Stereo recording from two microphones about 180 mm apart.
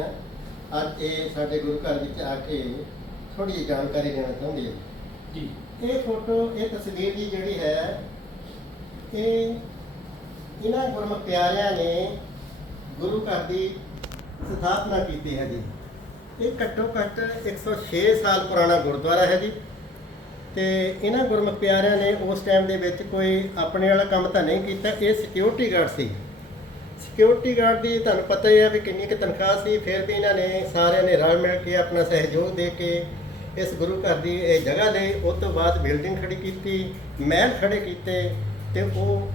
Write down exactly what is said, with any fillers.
ਅੱਜ ਇਹ ਸਾਡੇ ਗੁਰੂ ਘਰ ਵਿੱਚ ਆ ਕੇ ਥੋੜੀ ਜਿਹੀ ਜਾਣਕਾਰੀ ਦੇਣਾ ਚਾਹੁੰਦੀ ਹੈ ਜੀ। ਇਹ ਫੋਟੋ ਇਹ ਤਸਵੀਰ ਦੀ ਜਿਹੜੀ ਹੈ ਇਹ ਇਹਨਾਂ ਗੁਰਮੁਖ ਪਿਆਰਿਆਂ ਨੇ ਗੁਰੂ ਘਰ ਦੀ ਸਥਾਪਨਾ ਕੀਤੀ ਹੈ ਜੀ। ਇਹ ਘੱਟੋ ਘੱਟ ਇੱਕ ਸੌ ਛੇ ਸਾਲ ਪੁਰਾਣਾ ਗੁਰਦੁਆਰਾ ਹੈ ਜੀ। ਤੇ ਇਹਨਾਂ ਗੁਰਮੁਖ ਪਿਆਰਿਆਂ ਨੇ ਉਸ ਟਾਈਮ ਦੇ ਵਿੱਚ ਕੋਈ ਆਪਣੇ ਵਾਲਾ ਕੰਮ ਤਾਂ ਨਹੀਂ ਕੀਤਾ। ਇਹ ਸਿਕਿਉਰਿਟੀ ਗਾਰਡ ਸੀ। ਸਿਕਿਉਰਿਟੀ ਗਾਰਡ ਦੀ ਤੁਹਾਨੂੰ ਪਤਾ ਹੀ ਹੈ ਵੀ ਕਿੰਨੀ ਕੁ ਤਨਖਾਹ ਸੀ। ਫਿਰ ਵੀ ਇਹਨਾਂ ਨੇ ਸਾਰਿਆਂ ਨੇ ਰਲ ਮਿਲ ਕੇ ਆਪਣਾ ਸਹਿਯੋਗ ਦੇ ਕੇ ਇਸ ਗੁਰੂ ਘਰ ਦੀ ਇਹ ਜਗ੍ਹਾ ਲਈ। ਉਸ ਤੋਂ ਬਾਅਦ ਬਿਲਡਿੰਗ ਖੜੀ ਕੀਤੀ, ਮਹਿਲ ਖੜੇ ਕੀਤੇ ਤੇ ਉਹ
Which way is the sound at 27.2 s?
55° left (ahead or behind).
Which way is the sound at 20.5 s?
90° left.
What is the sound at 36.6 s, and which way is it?
A man's voice, 90° left.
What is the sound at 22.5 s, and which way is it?
A man's voice, 90° left.